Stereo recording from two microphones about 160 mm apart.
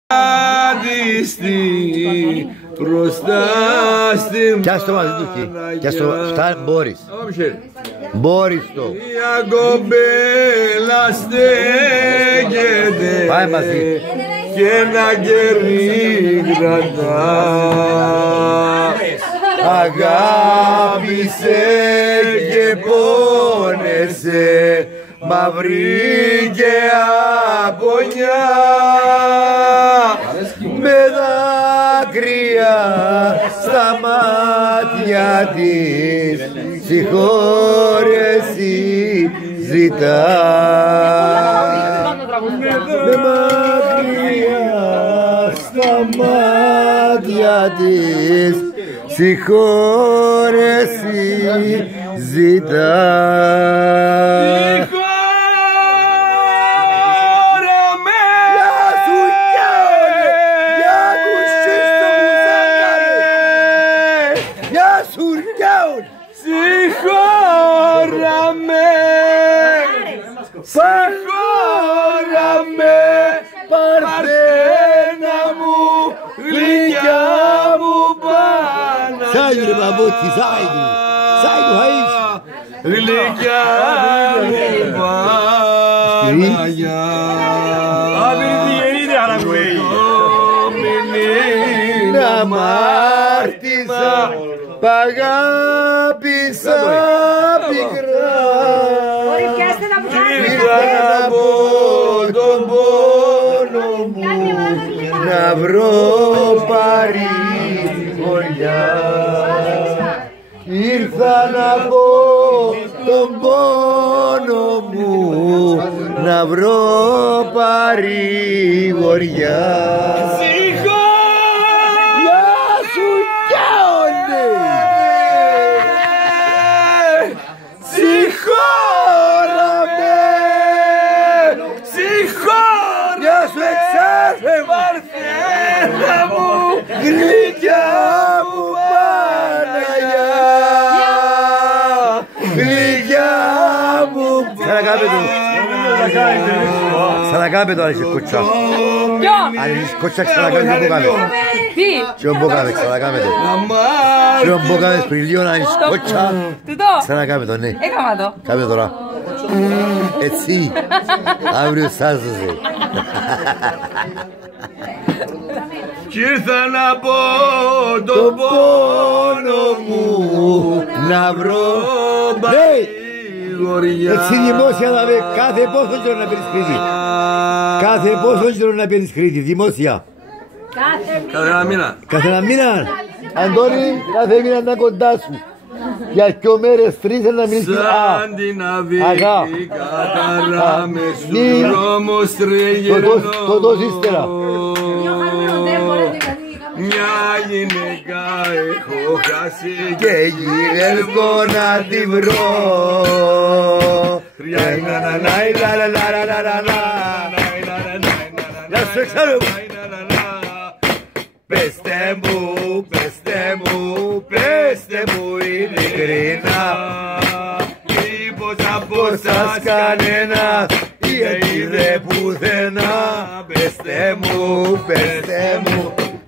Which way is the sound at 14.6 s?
Centre (ahead or behind).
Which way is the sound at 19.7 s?
10° right (ahead or behind).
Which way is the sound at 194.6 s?
15° right (ahead or behind).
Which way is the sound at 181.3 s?
Centre (ahead or behind).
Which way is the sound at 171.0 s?
35° left (ahead or behind).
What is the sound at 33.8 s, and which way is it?
Chant, 20° right (ahead or behind).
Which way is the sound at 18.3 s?
Centre (ahead or behind).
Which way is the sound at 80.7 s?
40° right (ahead or behind).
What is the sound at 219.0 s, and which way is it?
Music, 15° right (ahead or behind).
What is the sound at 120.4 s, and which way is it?
Music, 45° left (ahead or behind).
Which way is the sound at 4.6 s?
25° right (ahead or behind).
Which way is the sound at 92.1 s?
30° left (ahead or behind).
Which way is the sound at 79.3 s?
40° left (ahead or behind).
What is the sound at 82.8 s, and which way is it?
A man's voice, 15° right (ahead or behind).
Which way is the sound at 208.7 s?
10° right (ahead or behind).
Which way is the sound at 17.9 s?
20° right (ahead or behind).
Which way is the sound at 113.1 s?
30° right (ahead or behind).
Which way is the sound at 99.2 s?
50° right (ahead or behind).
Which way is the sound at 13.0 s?
Centre (ahead or behind).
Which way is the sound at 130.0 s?
Centre (ahead or behind).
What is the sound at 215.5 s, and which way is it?
Music, 10° right (ahead or behind).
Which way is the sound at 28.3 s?
Centre (ahead or behind).